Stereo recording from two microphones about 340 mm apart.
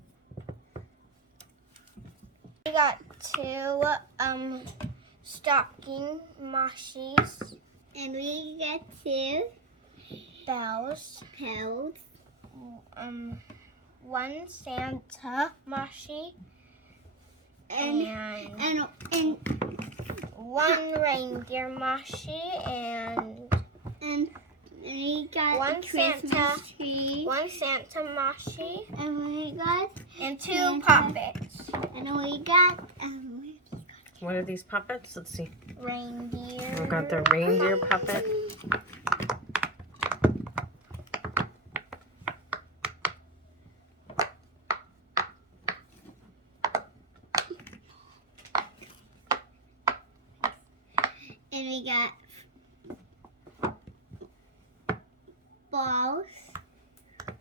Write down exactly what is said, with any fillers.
We got two um stocking moshies. And we got two bells. Bells. Um, one Santa moshi. And and and, and one reindeer moshi and and we got one a Santa tree. One Santa moshi. And we got and two Santa. Puppets. And we got um. What are these puppets? Let's see. Reindeer. We got the reindeer puppet. And we got balls.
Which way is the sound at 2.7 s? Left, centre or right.
Centre.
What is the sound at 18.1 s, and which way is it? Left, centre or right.
A woman's voice, centre.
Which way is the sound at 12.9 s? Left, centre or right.
Centre.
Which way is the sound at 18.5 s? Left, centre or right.
Right.